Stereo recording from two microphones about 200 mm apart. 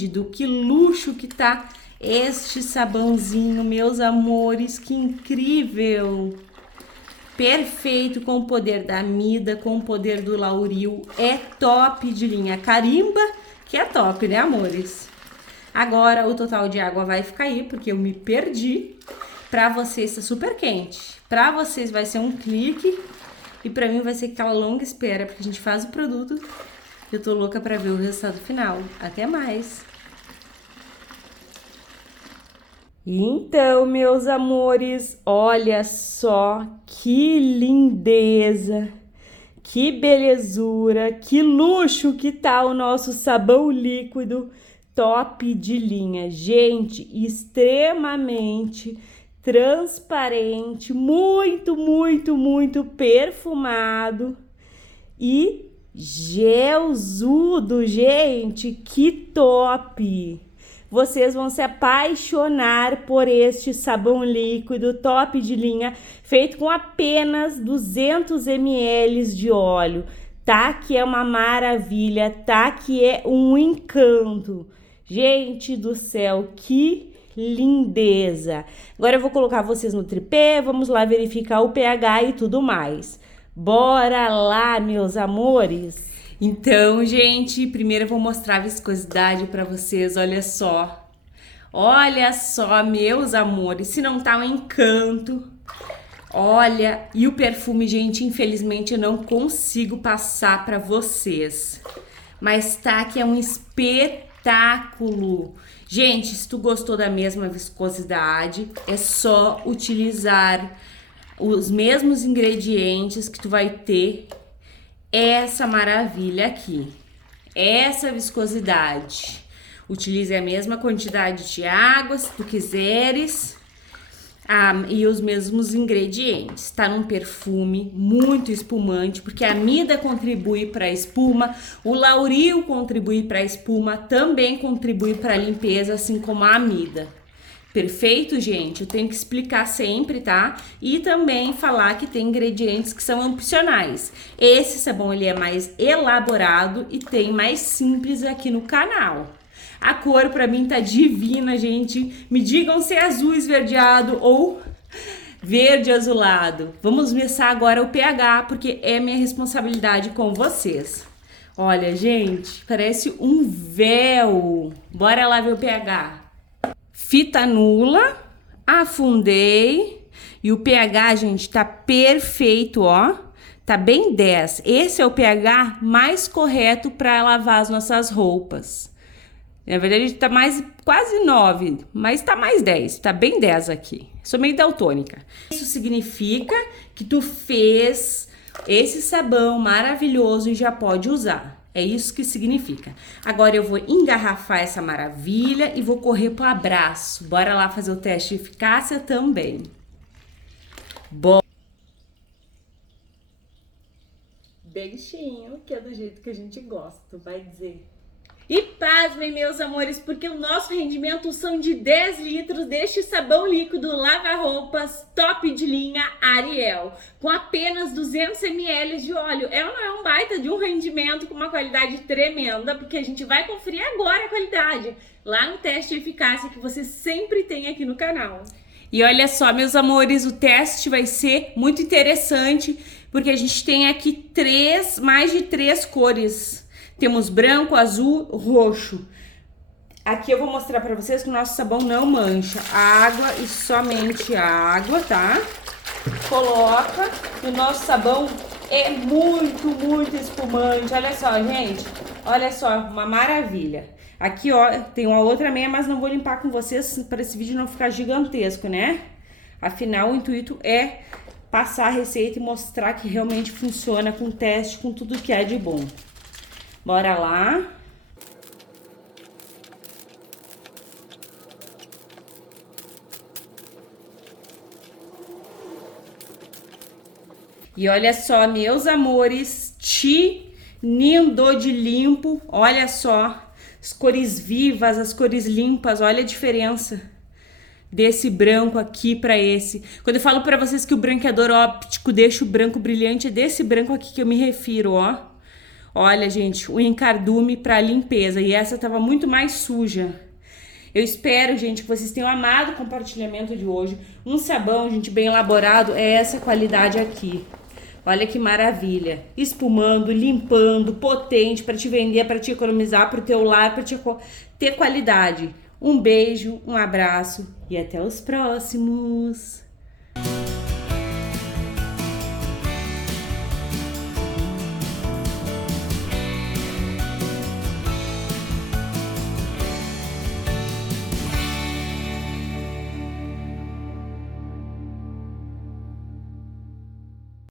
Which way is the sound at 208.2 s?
10° left (ahead or behind).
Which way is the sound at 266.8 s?
35° left (ahead or behind).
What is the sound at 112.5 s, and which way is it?
A woman's voice, 60° left (ahead or behind).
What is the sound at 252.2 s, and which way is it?
Speech, 15° left (ahead or behind).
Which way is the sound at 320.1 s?
Centre (ahead or behind).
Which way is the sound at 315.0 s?
45° left (ahead or behind).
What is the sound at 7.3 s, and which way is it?
A woman's voice, 60° left (ahead or behind).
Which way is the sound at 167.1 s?
50° left (ahead or behind).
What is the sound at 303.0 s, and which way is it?
A woman's voice, 30° left (ahead or behind).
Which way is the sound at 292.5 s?
60° left (ahead or behind).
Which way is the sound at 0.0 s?
60° left (ahead or behind).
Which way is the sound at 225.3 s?
10° left (ahead or behind).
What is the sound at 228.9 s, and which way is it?
A woman's voice, 55° left (ahead or behind).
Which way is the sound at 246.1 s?
Centre (ahead or behind).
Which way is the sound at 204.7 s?
15° right (ahead or behind).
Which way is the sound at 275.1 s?
Centre (ahead or behind).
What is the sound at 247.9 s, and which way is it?
Speech, 20° left (ahead or behind).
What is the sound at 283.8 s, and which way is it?
A woman's voice, 40° left (ahead or behind).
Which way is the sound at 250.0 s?
Centre (ahead or behind).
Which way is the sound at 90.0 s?
55° left (ahead or behind).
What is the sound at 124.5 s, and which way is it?
A woman's voice, 55° left (ahead or behind).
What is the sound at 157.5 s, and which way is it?
A woman's voice, 55° left (ahead or behind).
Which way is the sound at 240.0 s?
30° left (ahead or behind).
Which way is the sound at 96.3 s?
60° left (ahead or behind).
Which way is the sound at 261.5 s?
35° left (ahead or behind).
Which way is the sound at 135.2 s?
60° left (ahead or behind).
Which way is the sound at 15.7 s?
60° left (ahead or behind).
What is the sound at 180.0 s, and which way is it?
A woman's voice, 50° left (ahead or behind).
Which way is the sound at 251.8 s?
Centre (ahead or behind).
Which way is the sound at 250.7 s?
15° left (ahead or behind).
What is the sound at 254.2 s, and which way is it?
Speech, 45° left (ahead or behind).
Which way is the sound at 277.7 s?
45° left (ahead or behind).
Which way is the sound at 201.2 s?
60° left (ahead or behind).